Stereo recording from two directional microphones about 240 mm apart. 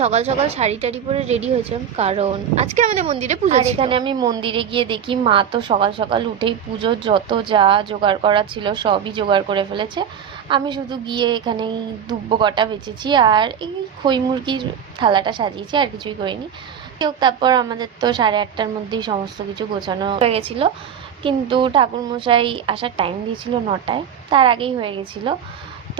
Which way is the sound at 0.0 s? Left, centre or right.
Right.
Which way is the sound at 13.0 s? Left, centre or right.
Centre.